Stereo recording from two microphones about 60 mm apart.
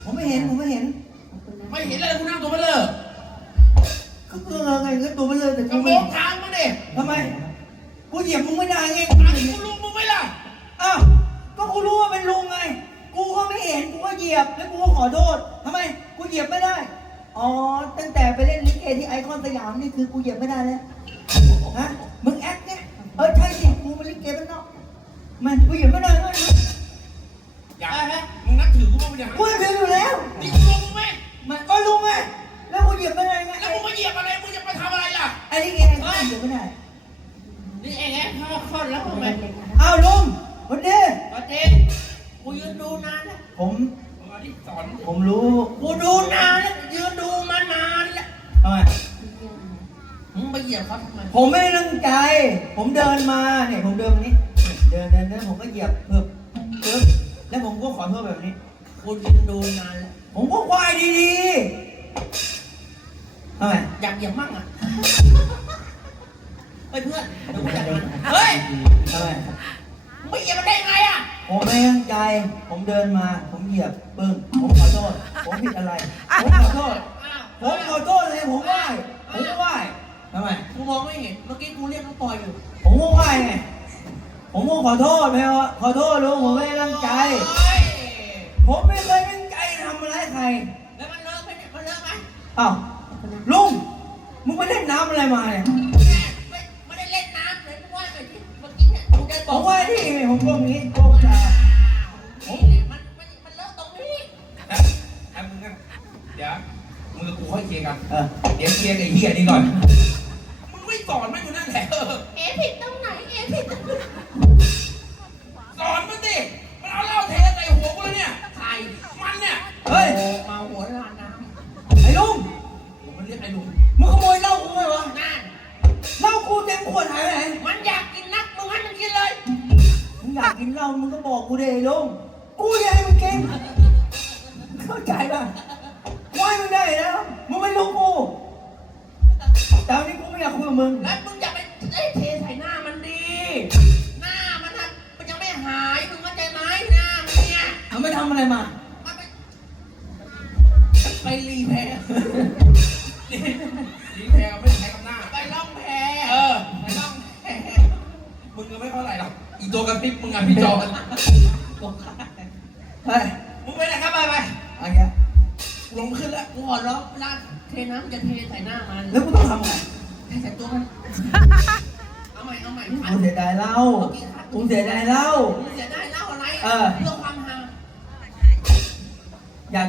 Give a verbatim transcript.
ผมไม่เห็นผมไม่เห็นไม่เห็นอะไรกูนั่งตัวเบลอก็เบลอไงก็ตัวเบลอแต่กูมองทางมาเนี่ยทำไมกูเหยียบมึงไม่ได้ไงกูลุงมึงไม่ล่ะอ้าวก็กูรู้ว่าเป็นลุงไงกูก็ไม่เห็นกูก็เหยียบแล้วกูก็ขอโทษทำไมกูเหยียบไม่ได้อ๋อตั้งแต่ไปเล่นลิเกที่ไอคอนสยามนี่คือกูเหยียบไม่ได้แล้วฮะมึงแอคเนี่ยเออใช่สิกูมาลิเกบ้านนอกมันกูเหยียบไม่ได้เลยอยากไหมมึงนับถือกูบ้างไหมเนี่ยกูถืออยู่แล้วนี่กูลุงไหมมันก็ลุงไงแล้วกูเหยียบไม่ได้ไงแล้วมึงมาเหยียบอะไรมึงจะไปทำอะไรล่ะไอ้ลิเกไอ้กูเหยียบไม่ได้นี่เองไงพ่อคลอดแล้วทำไมอ้าวลุงวันเดย์วันเดย์กูยืนดูนานแล้วผมผมรู้กูดูนานแล้วยืนดูมานานแล้วทำไมมึงไปเหยียบเขาทำไมผมไม่ตั้งใจผมเดินมาเนี่ยผมเดินนี้เดินเดินเดินผมก็เหยียบเพิ่มเพิ่มแล้วผมก็ขอโทษแบบนี้กูยืนดูนานแล้วผมก็ไหว้ดีๆทำไมอยากเหยียบมั่งอ่ะเฮ้ยเพื่อนเดี๋ยวกูจัดมันเฮ้ยทำไมไม่เหยียบมันได้ไงอ่ะผมไม่ตั้งใจผมเดินมาผมเหยียบปึ้งผมขอโทษผมผิดอะไรผมขอโทษผมขอโทษเลยผมไหว้ผมไหว้ทำไมกูมองไม่เห็นเมื่อกี้กูเรียกน้องปอยอยู่ผมไหว้ไงผมขอโทษไหมวะขอโทษลุงผมไม่ตั้งใจผมไม่เคยตั้งใจทำอะไรใครแล้วมันเลิกไหมมันเลิกไหมอ้าวลุงมึงไปเล่นน้ำอะไรมาเนี่ยไม่ได้เล่นน้ำเลยมึงว่าไปที่เมื่อกี้เนี่ยกูได้บอกว่าที่ผมก้มนี้ก้มตาผมมันมันมันเลิกตรงนี้ไอ้มึงกันเดี๋ยวมึงกับกูค่อยเคลียร์กันเออเดี๋ยวเคลียร์กับไอ้เหี้ยนี่ก่อนมึงไม่สอนมันอยู่นั่นแหละเอ๋ผิดตรงไหนเอ๋ผิดตรงไหนสอนมันดิมันเอาเหล้าเทใส่หัวกูเลยเนี่ยใครมันเนี่ยเฮ้ยมาหัวลานน้ำไอ้ลุงมันเรียกไอ้ลุงมึงขโมยเหล้ากูไหมวะนั่นเหล้ากูเต็มขวดหายไปไหนมันอยากกินนักมึงให้มันกินเลยมึงอยากกินเหล้ามึงก็บอกกูดิไอ้ลุงกูอยากให้มึงกินเข้าใจป่ะว่ามึงได้แล้วมึงไม่รู้กูแต่วันนี้กูไม่อยากคุยกับมึงแล้วมึงอยากไปเอ้เทใส่หน้ามันดีหน้ามันนะมันยังไม่หายมึงเข้าใจไหมหน้ามันเนี่ยทำไม่ทำอะไรมามันไปไปรีแพร์รีแพร์ไม่ใช้กับหน้าไปล่องแพเออไปล่องแพมึงก็ไม่เท่าไหร่หรอกอีตัวกระพริบมึงอ่ะพี่จอนไปมึงไปไหนครับไปไปอะไรเงี้ยลงขึ้นแล้วกูขอร้องลาดเทน้ำจะเทใส่หน้ามันแล้วกูต้องทำไงให้ใส่ตัวมันเอาใหม่เอาใหม่กูเสียดายเล่ากูเสียดายเล่ากูเสียดายเล่าอะไรเออเรื่องความฮาอยาก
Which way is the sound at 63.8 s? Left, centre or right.
Left.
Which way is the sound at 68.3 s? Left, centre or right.
Left.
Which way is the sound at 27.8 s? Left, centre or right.
Left.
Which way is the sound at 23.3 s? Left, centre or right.
Left.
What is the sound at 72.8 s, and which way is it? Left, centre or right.
A man's voice, left.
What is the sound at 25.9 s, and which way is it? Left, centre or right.
Music, left.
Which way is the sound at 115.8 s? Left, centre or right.
Left.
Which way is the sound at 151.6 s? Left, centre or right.
Centre.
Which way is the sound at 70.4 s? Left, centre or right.
Left.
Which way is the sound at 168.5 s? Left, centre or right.
Left.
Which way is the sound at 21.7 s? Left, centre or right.
Left.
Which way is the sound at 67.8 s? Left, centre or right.
Centre.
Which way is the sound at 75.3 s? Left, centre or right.
Centre.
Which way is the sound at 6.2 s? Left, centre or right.
Centre.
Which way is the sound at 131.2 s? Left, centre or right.
Left.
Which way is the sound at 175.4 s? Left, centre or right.
Left.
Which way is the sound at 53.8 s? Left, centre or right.
Left.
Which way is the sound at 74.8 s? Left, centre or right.
Centre.